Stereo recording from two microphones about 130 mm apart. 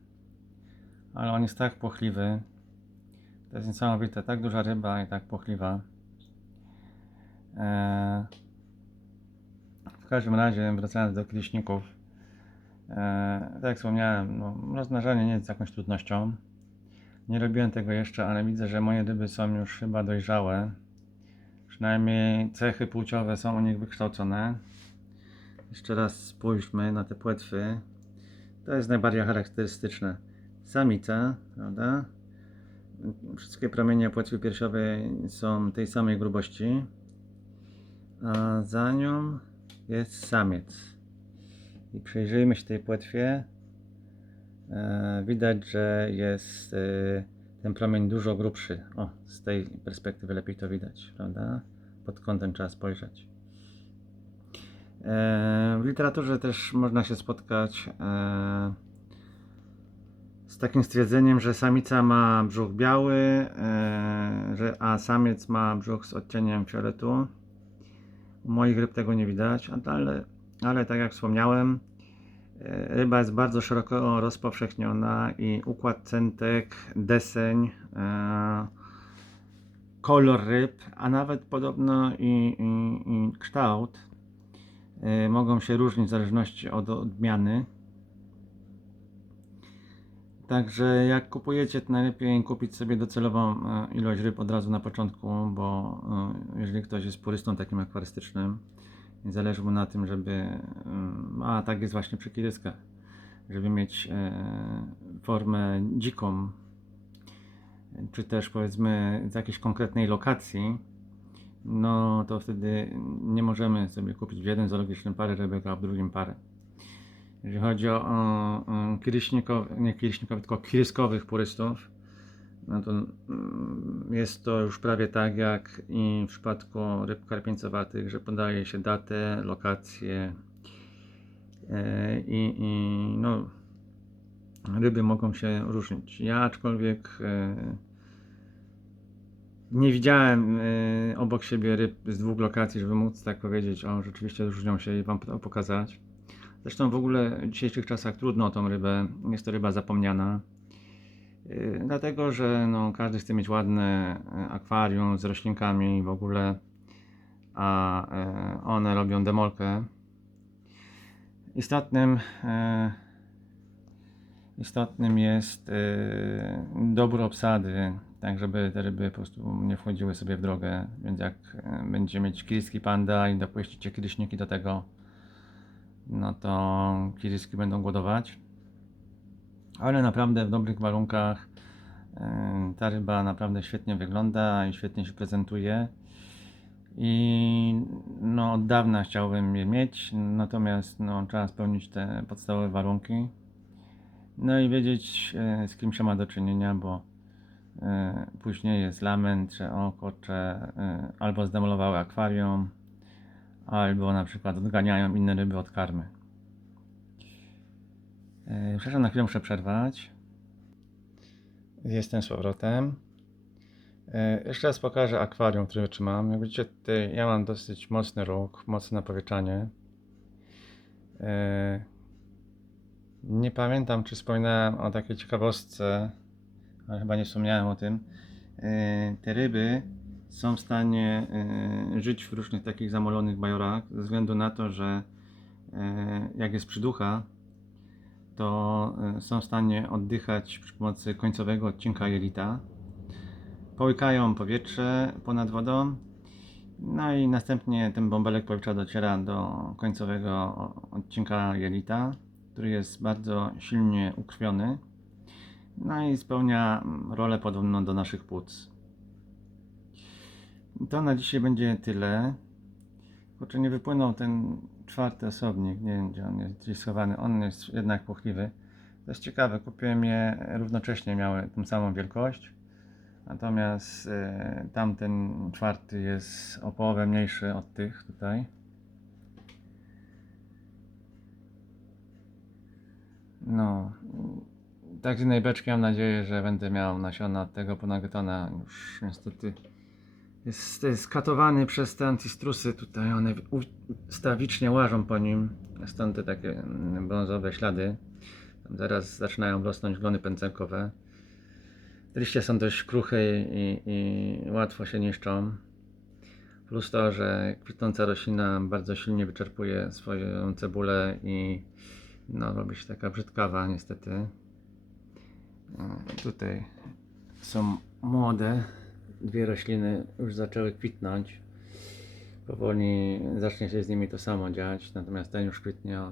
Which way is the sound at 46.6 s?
10° right (ahead or behind).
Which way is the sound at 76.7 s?
Centre (ahead or behind).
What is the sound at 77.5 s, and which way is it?
Speech, centre (ahead or behind).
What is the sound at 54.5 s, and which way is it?
Speech, 15° right (ahead or behind).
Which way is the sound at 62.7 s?
15° left (ahead or behind).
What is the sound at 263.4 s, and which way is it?
Speech, 15° right (ahead or behind).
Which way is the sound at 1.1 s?
15° right (ahead or behind).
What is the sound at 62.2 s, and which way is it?
Speech, centre (ahead or behind).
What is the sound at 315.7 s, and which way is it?
Speech, 15° left (ahead or behind).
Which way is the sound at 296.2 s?
Centre (ahead or behind).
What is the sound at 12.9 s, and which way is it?
Speech, 10° left (ahead or behind).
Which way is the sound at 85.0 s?
10° right (ahead or behind).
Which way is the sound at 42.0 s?
10° right (ahead or behind).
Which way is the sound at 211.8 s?
Centre (ahead or behind).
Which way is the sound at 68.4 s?
5° left (ahead or behind).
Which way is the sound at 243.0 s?
10° right (ahead or behind).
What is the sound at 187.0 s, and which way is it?
Speech, 10° right (ahead or behind).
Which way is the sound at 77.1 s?
15° left (ahead or behind).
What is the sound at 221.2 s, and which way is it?
Speech, 5° left (ahead or behind).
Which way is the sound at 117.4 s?
10° right (ahead or behind).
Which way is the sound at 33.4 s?
10° right (ahead or behind).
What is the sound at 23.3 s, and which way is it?
Speech, 10° left (ahead or behind).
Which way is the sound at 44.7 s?
10° right (ahead or behind).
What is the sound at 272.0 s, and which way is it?
Speech, 15° left (ahead or behind).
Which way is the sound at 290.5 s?
15° left (ahead or behind).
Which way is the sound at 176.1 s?
5° right (ahead or behind).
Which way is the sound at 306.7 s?
10° left (ahead or behind).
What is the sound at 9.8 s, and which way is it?
Speech, centre (ahead or behind).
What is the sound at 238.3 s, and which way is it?
Speech, 10° right (ahead or behind).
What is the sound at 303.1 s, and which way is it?
Speech, 5° left (ahead or behind).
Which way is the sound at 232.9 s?
10° right (ahead or behind).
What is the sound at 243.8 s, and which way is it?
Speech, 5° right (ahead or behind).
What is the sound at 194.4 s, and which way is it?
Speech, 10° right (ahead or behind).